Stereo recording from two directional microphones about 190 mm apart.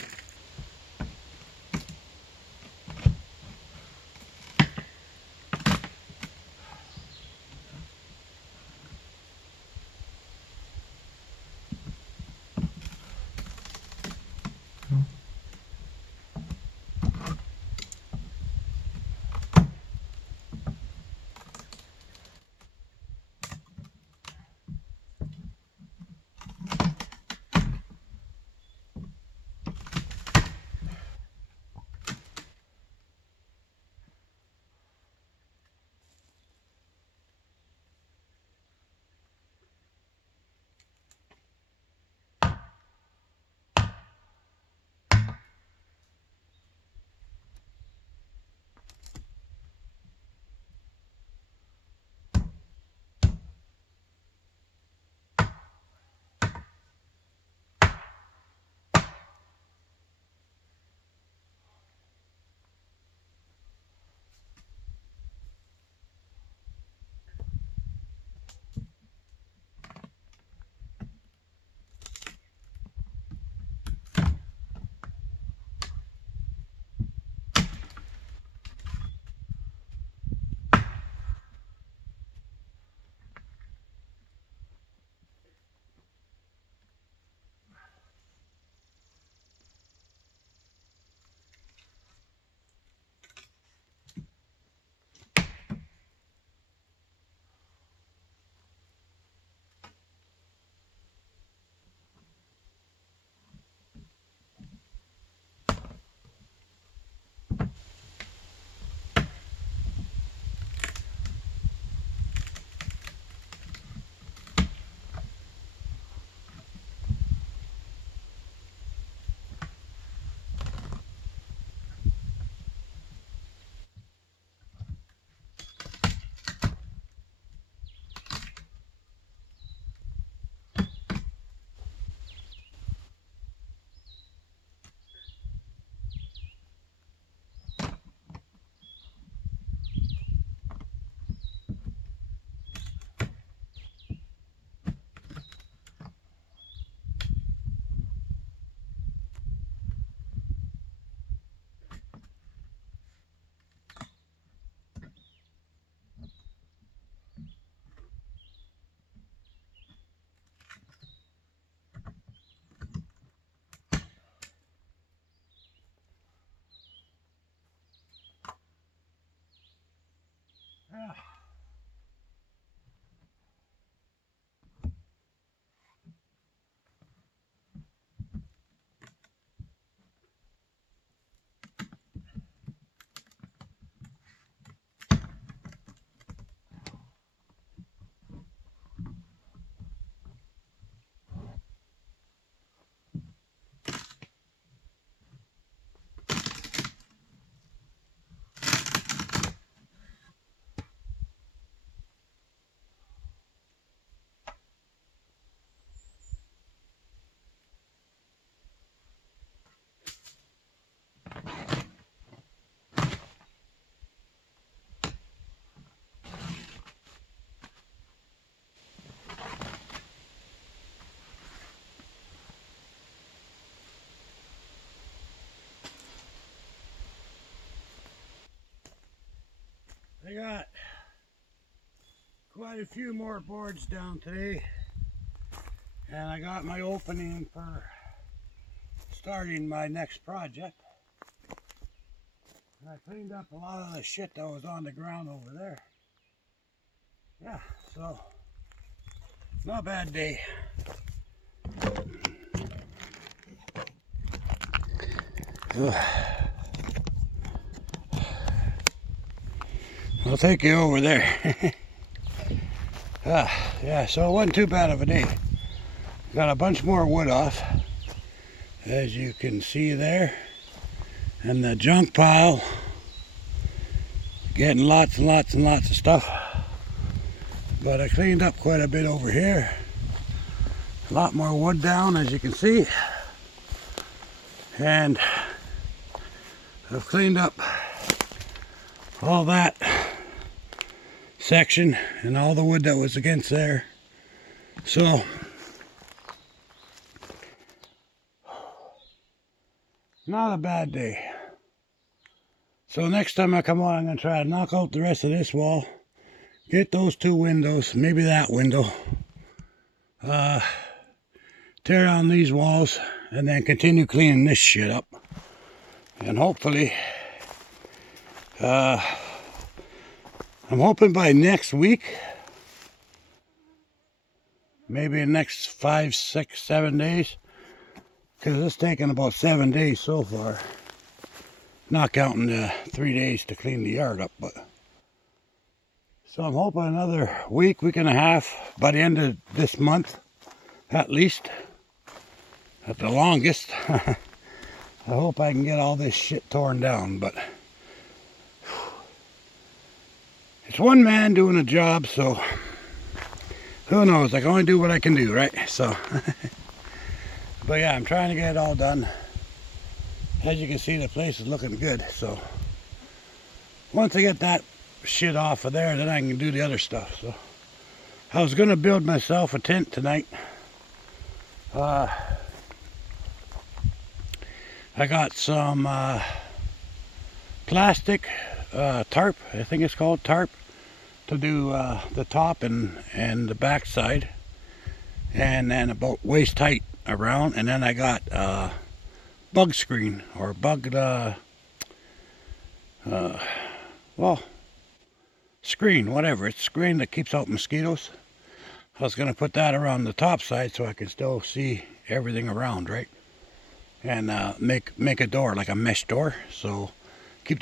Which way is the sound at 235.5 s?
10° right (ahead or behind).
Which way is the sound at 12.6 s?
5° left (ahead or behind).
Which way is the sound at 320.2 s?
10° left (ahead or behind).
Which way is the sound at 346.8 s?
5° left (ahead or behind).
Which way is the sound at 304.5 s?
30° right (ahead or behind).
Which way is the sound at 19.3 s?
5° left (ahead or behind).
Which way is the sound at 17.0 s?
5° left (ahead or behind).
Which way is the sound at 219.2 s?
5° left (ahead or behind).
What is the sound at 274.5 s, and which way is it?
A man's voice, 35° right (ahead or behind).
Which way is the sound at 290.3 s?
25° right (ahead or behind).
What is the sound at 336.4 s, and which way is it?
Speech, 15° left (ahead or behind).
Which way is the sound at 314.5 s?
45° right (ahead or behind).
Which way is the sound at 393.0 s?
10° left (ahead or behind).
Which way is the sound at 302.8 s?
5° left (ahead or behind).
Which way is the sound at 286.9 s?
20° right (ahead or behind).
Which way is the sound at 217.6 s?
Centre (ahead or behind).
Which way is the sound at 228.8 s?
10° right (ahead or behind).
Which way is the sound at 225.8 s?
5° right (ahead or behind).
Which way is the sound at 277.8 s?
50° right (ahead or behind).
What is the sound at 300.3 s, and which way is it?
Speech, centre (ahead or behind).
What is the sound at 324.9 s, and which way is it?
Speech, centre (ahead or behind).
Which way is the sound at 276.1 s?
10° right (ahead or behind).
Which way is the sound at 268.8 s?
45° right (ahead or behind).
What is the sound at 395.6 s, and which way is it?
Speech, 5° left (ahead or behind).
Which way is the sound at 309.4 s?
60° right (ahead or behind).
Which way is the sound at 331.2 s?
5° right (ahead or behind).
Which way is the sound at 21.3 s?
5° left (ahead or behind).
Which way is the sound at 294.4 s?
55° right (ahead or behind).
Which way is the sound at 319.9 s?
Centre (ahead or behind).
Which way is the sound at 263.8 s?
Centre (ahead or behind).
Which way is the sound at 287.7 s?
15° right (ahead or behind).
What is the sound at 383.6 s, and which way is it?
Speech, 5° left (ahead or behind).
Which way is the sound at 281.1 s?
10° right (ahead or behind).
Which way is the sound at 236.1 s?
5° right (ahead or behind).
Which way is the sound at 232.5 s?
10° right (ahead or behind).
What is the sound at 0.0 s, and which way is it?
Mechanisms, 55° right (ahead or behind).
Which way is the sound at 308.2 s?
40° right (ahead or behind).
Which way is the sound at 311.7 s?
65° right (ahead or behind).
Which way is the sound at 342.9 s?
5° left (ahead or behind).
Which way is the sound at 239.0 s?
10° right (ahead or behind).